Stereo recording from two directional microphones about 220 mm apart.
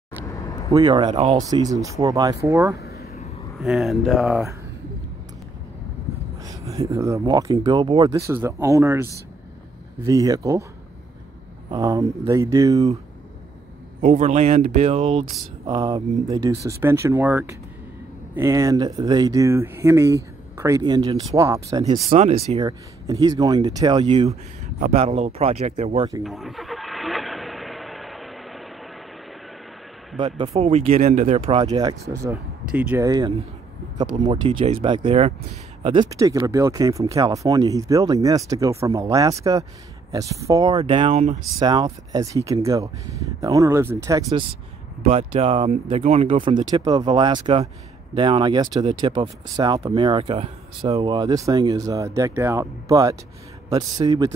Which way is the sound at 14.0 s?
30° right (ahead or behind).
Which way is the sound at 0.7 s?
20° right (ahead or behind).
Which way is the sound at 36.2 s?
15° right (ahead or behind).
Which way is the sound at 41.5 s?
15° right (ahead or behind).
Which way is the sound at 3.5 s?
Centre (ahead or behind).